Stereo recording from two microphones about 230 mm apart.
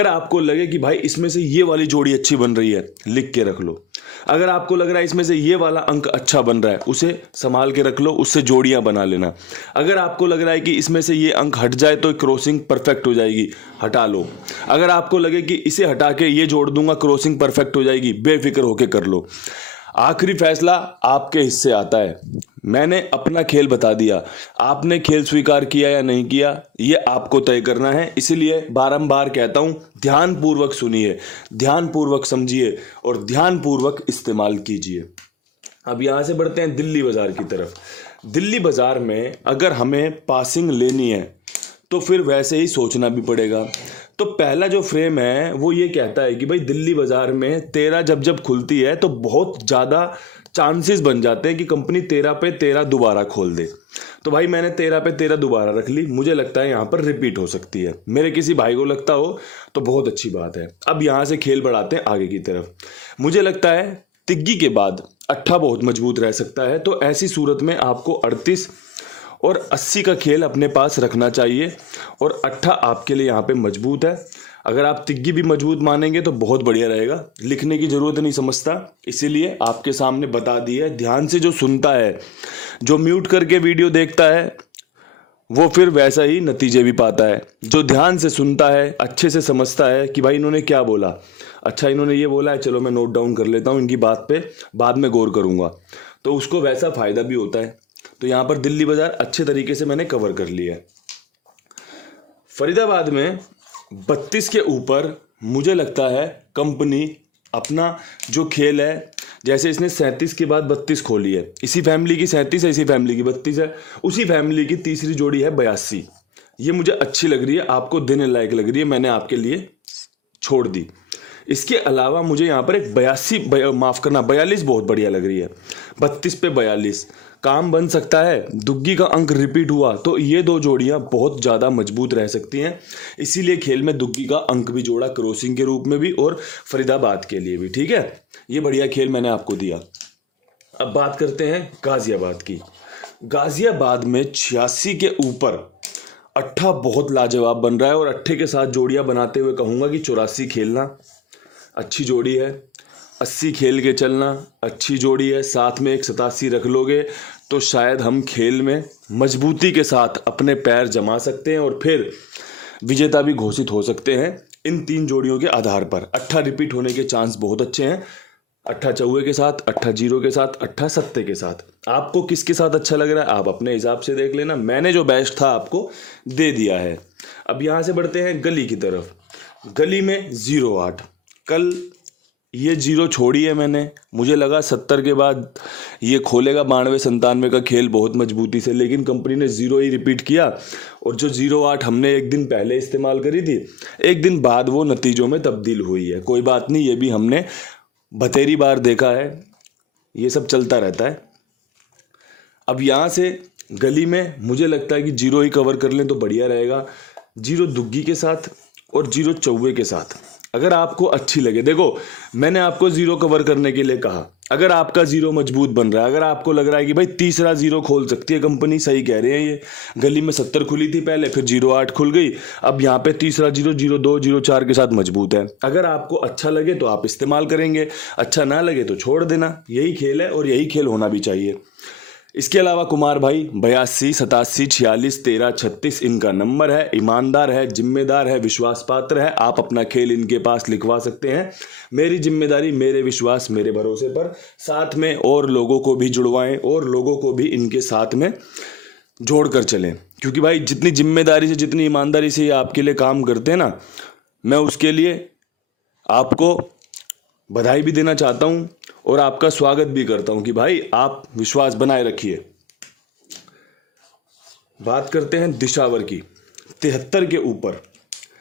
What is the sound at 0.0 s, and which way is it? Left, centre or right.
A man's voice, left.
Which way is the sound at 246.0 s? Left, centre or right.
Left.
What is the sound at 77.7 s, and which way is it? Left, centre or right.
Speech, centre.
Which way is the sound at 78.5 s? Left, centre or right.
Left.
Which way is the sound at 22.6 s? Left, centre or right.
Left.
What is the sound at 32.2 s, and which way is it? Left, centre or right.
A man's voice, left.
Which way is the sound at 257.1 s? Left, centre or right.
Left.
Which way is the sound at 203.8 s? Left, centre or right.
Left.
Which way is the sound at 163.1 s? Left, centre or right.
Centre.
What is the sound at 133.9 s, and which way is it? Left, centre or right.
A man's voice, left.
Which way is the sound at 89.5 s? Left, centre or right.
Left.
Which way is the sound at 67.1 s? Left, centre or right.
Left.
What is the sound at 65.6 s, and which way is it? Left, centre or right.
Speech, left.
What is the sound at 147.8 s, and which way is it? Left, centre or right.
Speech, left.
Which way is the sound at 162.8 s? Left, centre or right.
Left.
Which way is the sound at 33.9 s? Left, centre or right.
Centre.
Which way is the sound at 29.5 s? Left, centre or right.
Left.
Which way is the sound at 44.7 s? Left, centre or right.
Left.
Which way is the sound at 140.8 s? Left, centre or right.
Left.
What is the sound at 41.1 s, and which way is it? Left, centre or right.
A man's voice, left.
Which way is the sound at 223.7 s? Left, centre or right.
Left.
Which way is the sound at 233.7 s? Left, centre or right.
Left.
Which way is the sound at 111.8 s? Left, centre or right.
Left.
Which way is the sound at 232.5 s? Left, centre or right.
Left.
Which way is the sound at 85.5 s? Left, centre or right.
Left.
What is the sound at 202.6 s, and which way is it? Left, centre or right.
Speech, left.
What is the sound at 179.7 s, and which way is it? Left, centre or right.
Speech, left.